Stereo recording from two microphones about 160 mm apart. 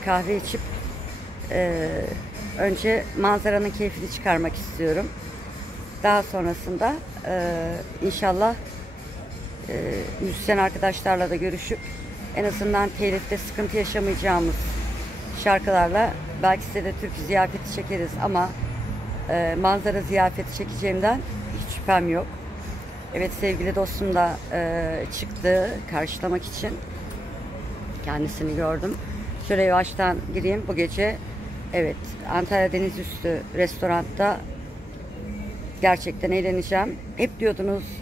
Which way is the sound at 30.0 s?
15° right (ahead or behind).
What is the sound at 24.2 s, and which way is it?
Speech, centre (ahead or behind).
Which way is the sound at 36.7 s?
5° right (ahead or behind).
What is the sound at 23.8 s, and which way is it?
Speech, 20° right (ahead or behind).